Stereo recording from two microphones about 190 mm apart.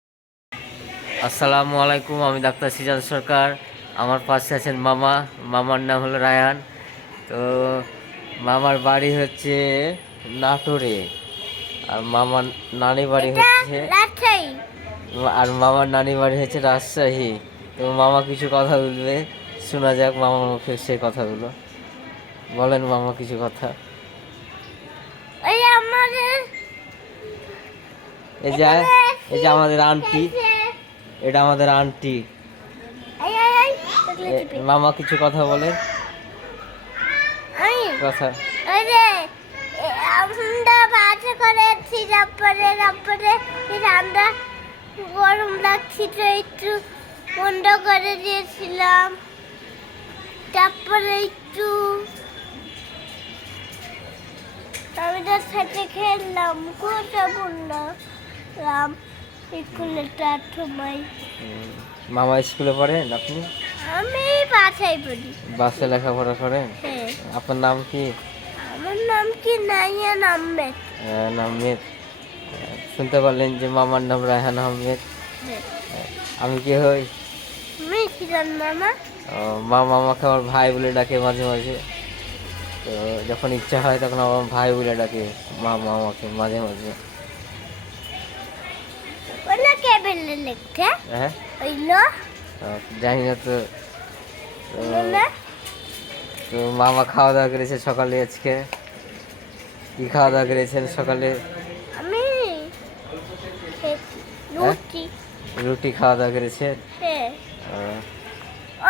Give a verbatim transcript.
আসসালামু আলাইকুম, আমি ডাক্তার সিজান সরকার। আমার পাশে আছেন মামা। মামার নাম হলো রায়হান। তো মামার বাড়ি হচ্ছে নাটোরে, আর মামার নানি বাড়ি হচ্ছে আর মামার নানি বাড়ি হচ্ছে রাজশাহী। তো মামা কিছু কথা বলবে, শোনা যাক মামার মুখে সেই কথাগুলো। বলেন মামা কিছু কথা। এই যে এই যে আমাদের আন্টি, এটা আমাদের আন্টি। মামা কিছু কথা বলে। কথা আমরা বাসা করেছি, তারপরে তারপরে ঠান্ডা গরম লাগছিল, একটু বন্ধ করে দিয়েছিলাম। তারপরে একটু আমাদের সাথে খেললাম, কথা বললাম স্কুলের সময়। মামা স্কুলে পড়েন আপনি? আমি বাসায় পড়ি। বাসায় লেখাপড়া করেন? হ্যাঁ। আপনার নাম কি? আমার নাম কি রায়হান আহমেদ। রায়হান আহমেদ। শুনতে পারলেন যে মামার নাম রায়হান আহমেদ। আমি কি হই? আমি সিজান মামা। ও মামা আমাকে আমার ভাই বলে ডাকে মাঝে মাঝে। তো যখন ইচ্ছা হয় তখন আমার ভাই বলে ডাকে মামা আমাকে মাঝে মাঝে। হ্যাঁ জানি না তো। তো মামা খাওয়া দাওয়া করেছে সকালে। আজকে কি খাওয়া দাওয়া করেছেন সকালে? আমি রুটি রুটি খাওয়া দাওয়া করেছে।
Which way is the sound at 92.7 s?
25° left (ahead or behind).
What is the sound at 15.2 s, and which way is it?
Speech, 25° left (ahead or behind).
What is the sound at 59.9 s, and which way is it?
Child singing, 5° right (ahead or behind).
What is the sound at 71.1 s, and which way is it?
Speech, 30° left (ahead or behind).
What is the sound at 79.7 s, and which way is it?
Speech, 15° left (ahead or behind).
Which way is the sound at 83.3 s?
25° left (ahead or behind).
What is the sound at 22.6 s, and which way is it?
Speech, 25° left (ahead or behind).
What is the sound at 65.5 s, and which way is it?
Speech, 30° left (ahead or behind).